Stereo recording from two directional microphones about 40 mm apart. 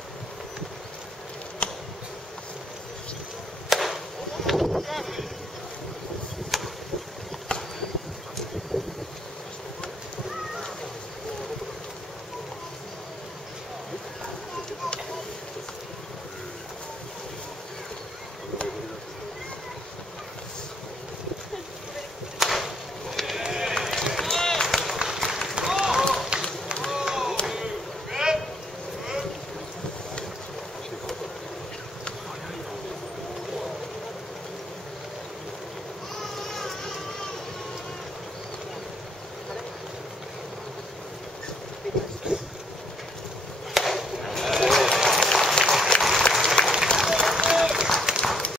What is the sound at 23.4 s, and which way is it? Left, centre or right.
Run, centre.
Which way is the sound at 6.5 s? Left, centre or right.
Centre.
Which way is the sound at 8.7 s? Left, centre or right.
Centre.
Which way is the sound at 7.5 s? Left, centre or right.
Left.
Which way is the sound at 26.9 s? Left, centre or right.
Centre.